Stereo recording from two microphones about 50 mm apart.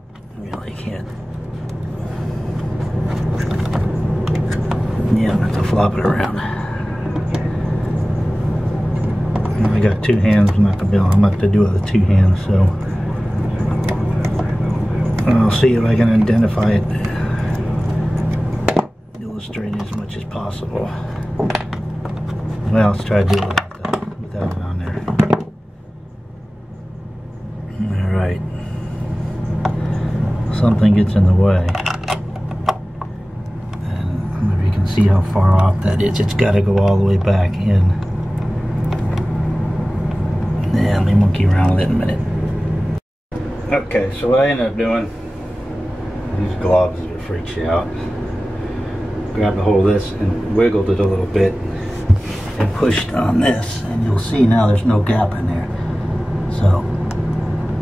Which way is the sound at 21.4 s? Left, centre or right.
Centre.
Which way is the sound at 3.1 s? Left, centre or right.
Centre.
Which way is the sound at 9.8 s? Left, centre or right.
Centre.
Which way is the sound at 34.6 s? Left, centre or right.
Centre.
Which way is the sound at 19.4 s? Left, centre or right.
Centre.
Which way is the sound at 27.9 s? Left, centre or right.
Centre.